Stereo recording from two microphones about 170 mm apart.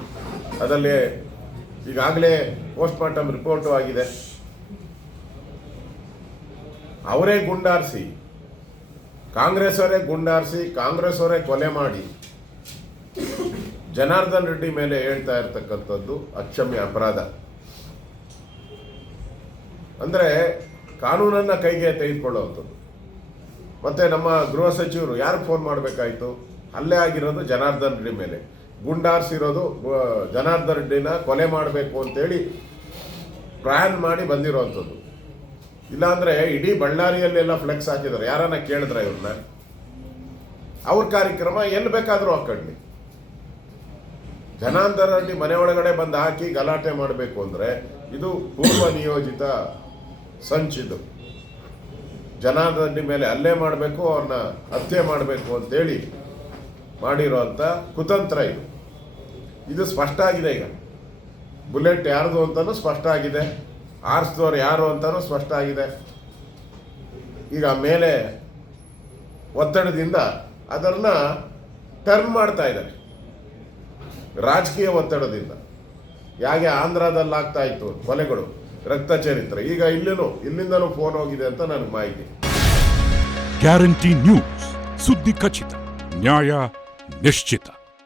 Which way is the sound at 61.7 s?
5° left (ahead or behind).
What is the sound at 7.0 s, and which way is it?
A man's voice, 10° left (ahead or behind).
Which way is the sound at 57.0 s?
5° left (ahead or behind).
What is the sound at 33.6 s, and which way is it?
A man's voice, 10° left (ahead or behind).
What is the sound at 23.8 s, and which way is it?
A man's voice, 5° left (ahead or behind).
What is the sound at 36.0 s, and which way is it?
A man's voice, 5° left (ahead or behind).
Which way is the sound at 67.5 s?
5° left (ahead or behind).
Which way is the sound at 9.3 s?
10° left (ahead or behind).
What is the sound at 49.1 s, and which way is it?
A man's voice, 5° left (ahead or behind).